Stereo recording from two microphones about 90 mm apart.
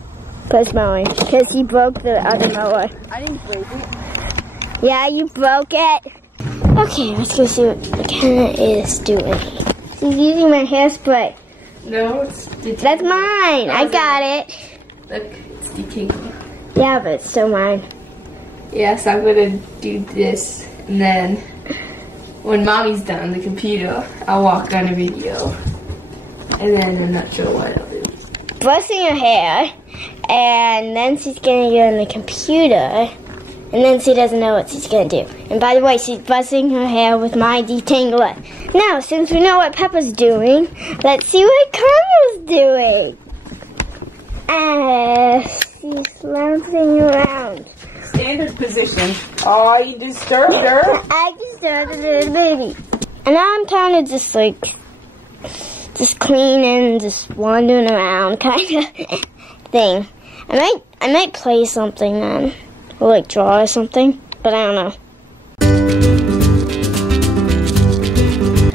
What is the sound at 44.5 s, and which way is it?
Speech, 20° right (ahead or behind).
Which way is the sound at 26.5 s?
25° left (ahead or behind).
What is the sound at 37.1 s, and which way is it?
Speech, 15° right (ahead or behind).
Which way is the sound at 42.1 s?
15° right (ahead or behind).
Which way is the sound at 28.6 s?
15° right (ahead or behind).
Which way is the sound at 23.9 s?
15° right (ahead or behind).